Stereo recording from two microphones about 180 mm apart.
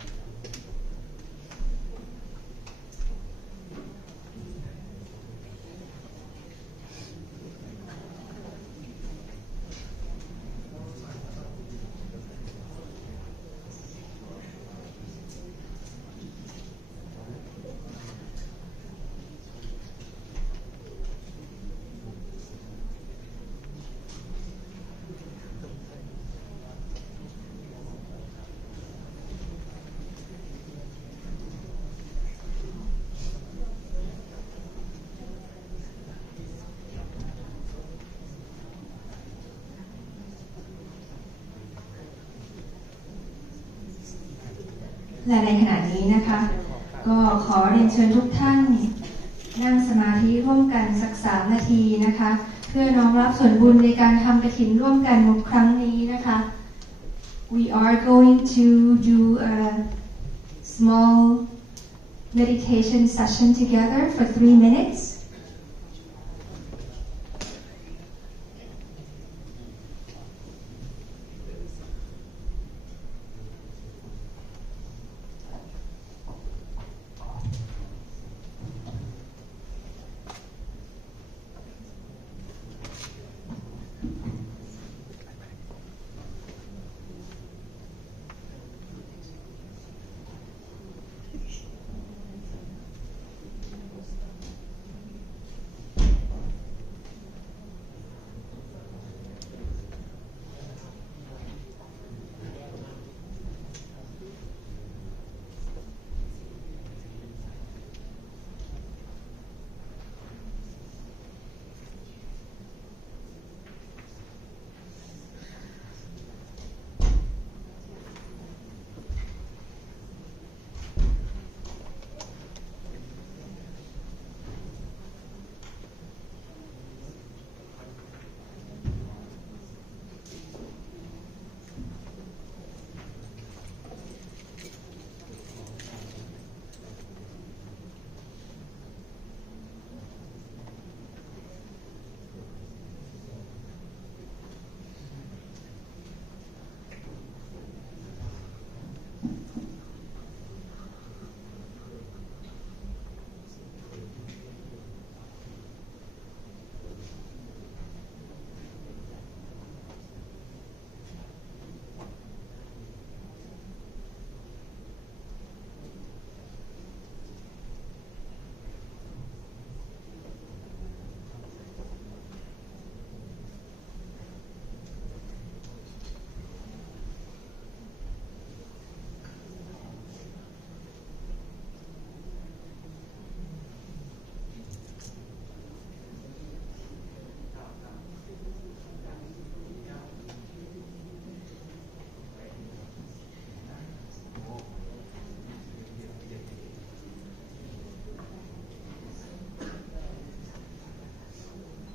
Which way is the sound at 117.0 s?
30° left (ahead or behind).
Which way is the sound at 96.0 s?
30° left (ahead or behind).